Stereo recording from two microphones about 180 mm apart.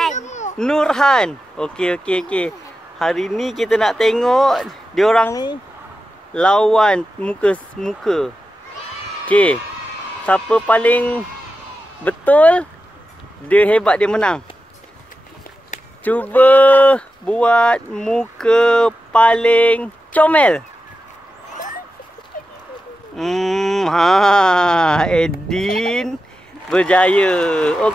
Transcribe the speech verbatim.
Nurhan. Okey okey okey. Hari ni kita nak tengok diorang ni lawan muka muka. Okey. Siapa paling betul dia hebat, dia menang. Cuba buat muka paling comel. Hmm, ha, Edin berjaya.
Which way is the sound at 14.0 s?
5° left (ahead or behind).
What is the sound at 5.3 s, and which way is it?
Speech, 25° left (ahead or behind).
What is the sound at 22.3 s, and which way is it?
Dog, 50° left (ahead or behind).